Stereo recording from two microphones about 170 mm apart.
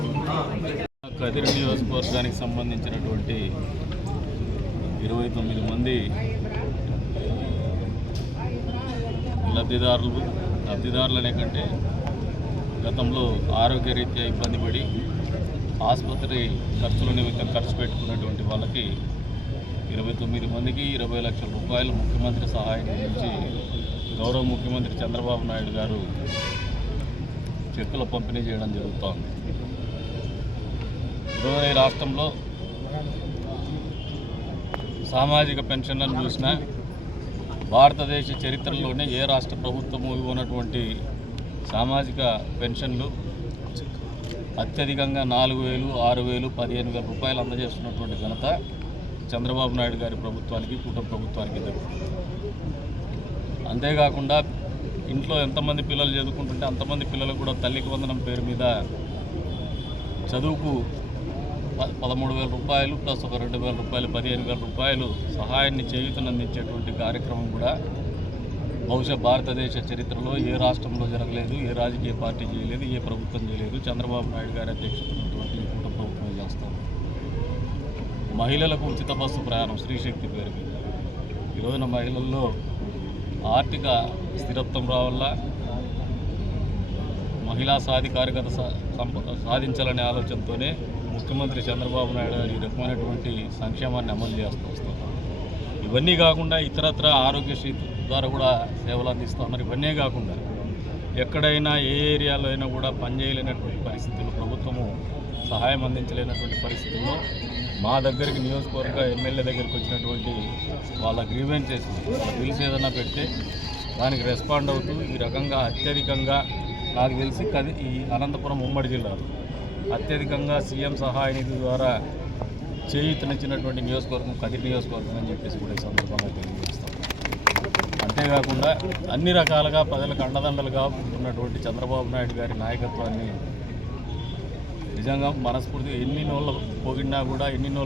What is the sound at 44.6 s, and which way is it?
A man's voice, 10° right (ahead or behind).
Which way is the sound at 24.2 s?
5° right (ahead or behind).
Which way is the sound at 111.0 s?
5° right (ahead or behind).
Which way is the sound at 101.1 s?
Centre (ahead or behind).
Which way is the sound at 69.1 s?
5° right (ahead or behind).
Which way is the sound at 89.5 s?
5° right (ahead or behind).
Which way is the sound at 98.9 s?
5° right (ahead or behind).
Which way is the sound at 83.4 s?
5° right (ahead or behind).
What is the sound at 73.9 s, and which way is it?
Speech, 5° right (ahead or behind).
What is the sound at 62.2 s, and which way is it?
Speech, 5° right (ahead or behind).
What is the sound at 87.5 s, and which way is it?
Speech, 5° right (ahead or behind).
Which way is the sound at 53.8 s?
5° right (ahead or behind).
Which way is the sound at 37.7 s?
10° right (ahead or behind).